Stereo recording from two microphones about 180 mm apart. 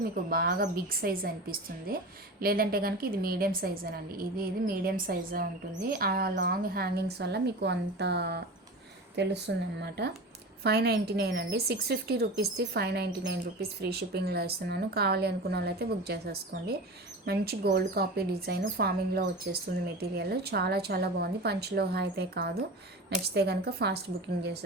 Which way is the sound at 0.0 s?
55° right (ahead or behind).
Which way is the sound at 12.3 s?
60° right (ahead or behind).